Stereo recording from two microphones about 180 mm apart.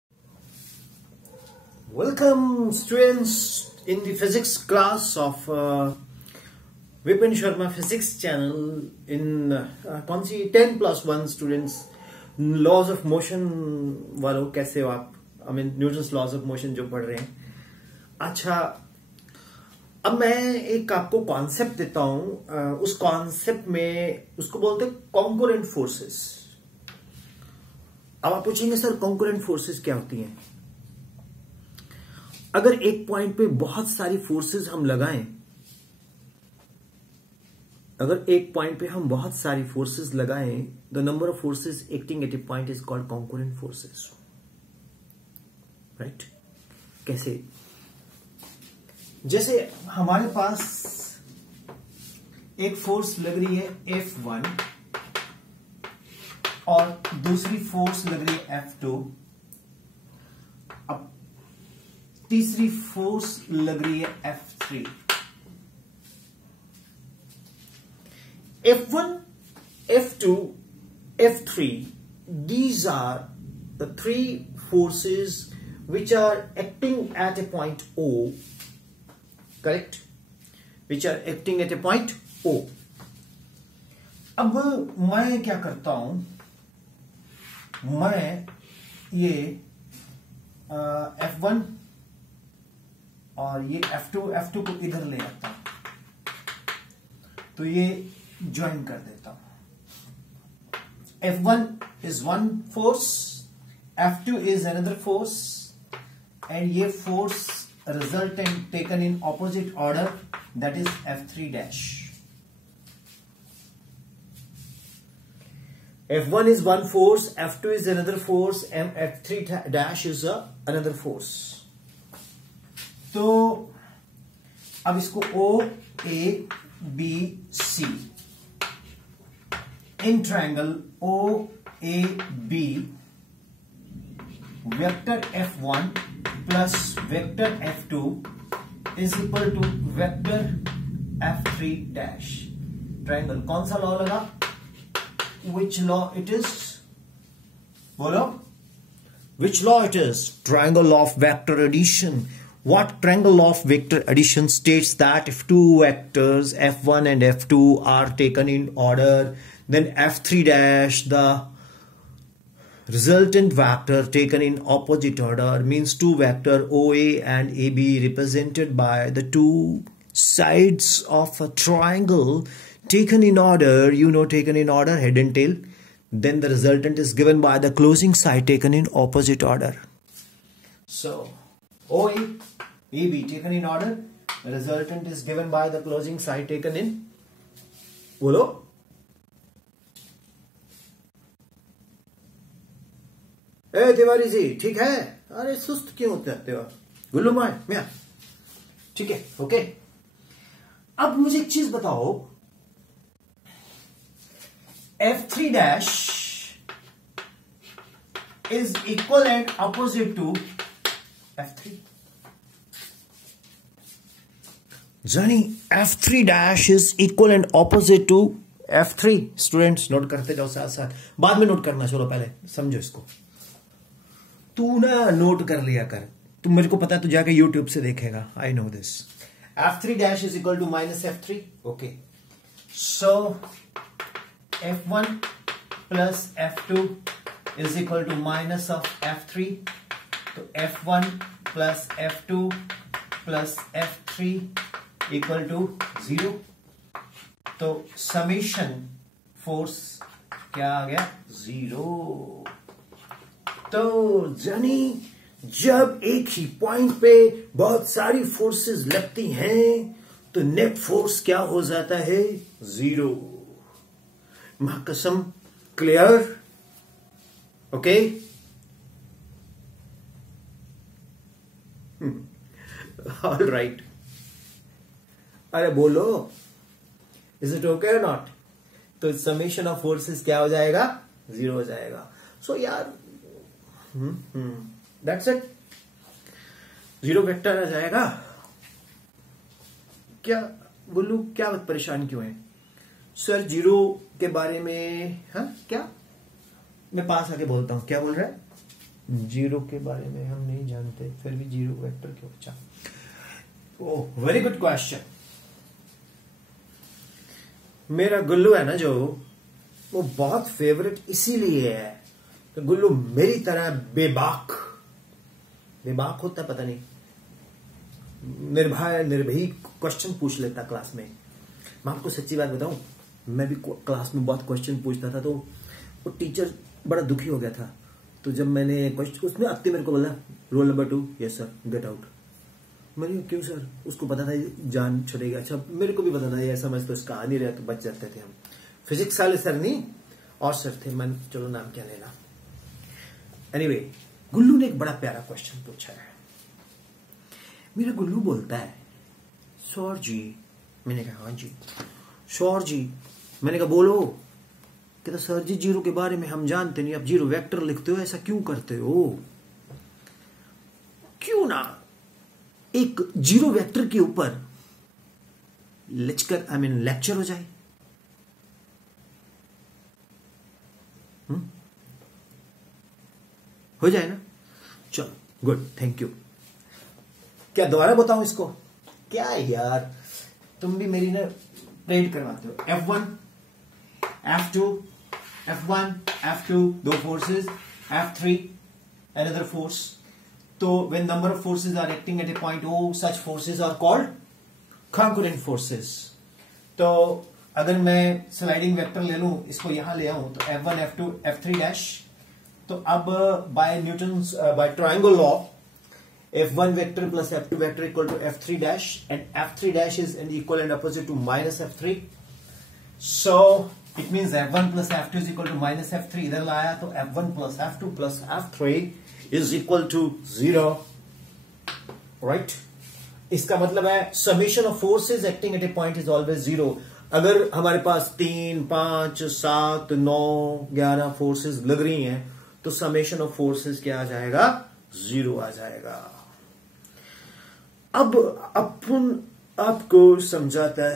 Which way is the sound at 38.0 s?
10° right (ahead or behind).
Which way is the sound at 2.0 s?
15° left (ahead or behind).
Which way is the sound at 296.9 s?
45° left (ahead or behind).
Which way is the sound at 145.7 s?
Centre (ahead or behind).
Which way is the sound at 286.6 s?
5° left (ahead or behind).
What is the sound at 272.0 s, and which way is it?
Speech, 5° left (ahead or behind).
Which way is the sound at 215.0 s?
65° left (ahead or behind).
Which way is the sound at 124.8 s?
20° left (ahead or behind).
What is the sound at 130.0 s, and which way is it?
A woman's voice, 15° left (ahead or behind).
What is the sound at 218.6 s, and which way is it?
Speech, 15° left (ahead or behind).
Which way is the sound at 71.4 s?
10° right (ahead or behind).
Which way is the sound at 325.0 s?
10° right (ahead or behind).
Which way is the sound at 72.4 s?
20° right (ahead or behind).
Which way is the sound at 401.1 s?
20° left (ahead or behind).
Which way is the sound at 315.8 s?
20° right (ahead or behind).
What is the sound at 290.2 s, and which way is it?
Speech, 10° left (ahead or behind).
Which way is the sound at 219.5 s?
35° left (ahead or behind).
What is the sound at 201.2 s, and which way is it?
Speech, 30° left (ahead or behind).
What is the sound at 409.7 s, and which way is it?
Speech, 25° left (ahead or behind).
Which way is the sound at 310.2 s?
20° right (ahead or behind).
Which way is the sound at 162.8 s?
65° left (ahead or behind).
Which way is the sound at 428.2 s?
5° right (ahead or behind).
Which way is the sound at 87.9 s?
15° left (ahead or behind).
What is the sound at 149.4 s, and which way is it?
Speech, 35° left (ahead or behind).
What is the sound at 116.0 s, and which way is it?
Speech, 10° right (ahead or behind).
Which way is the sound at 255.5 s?
10° right (ahead or behind).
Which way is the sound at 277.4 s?
25° right (ahead or behind).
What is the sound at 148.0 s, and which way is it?
Speech, 20° left (ahead or behind).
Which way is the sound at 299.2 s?
45° left (ahead or behind).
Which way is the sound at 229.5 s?
45° left (ahead or behind).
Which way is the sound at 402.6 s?
20° left (ahead or behind).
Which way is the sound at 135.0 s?
15° left (ahead or behind).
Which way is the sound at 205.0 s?
15° left (ahead or behind).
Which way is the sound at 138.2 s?
5° right (ahead or behind).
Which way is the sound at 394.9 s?
30° left (ahead or behind).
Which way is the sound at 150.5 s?
55° left (ahead or behind).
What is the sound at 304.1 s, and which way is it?
Speech, 35° left (ahead or behind).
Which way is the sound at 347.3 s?
Centre (ahead or behind).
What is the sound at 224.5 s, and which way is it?
Speech, 65° left (ahead or behind).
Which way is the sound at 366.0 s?
Centre (ahead or behind).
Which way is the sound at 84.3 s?
20° left (ahead or behind).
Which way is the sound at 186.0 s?
10° left (ahead or behind).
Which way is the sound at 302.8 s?
55° left (ahead or behind).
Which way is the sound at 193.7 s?
20° right (ahead or behind).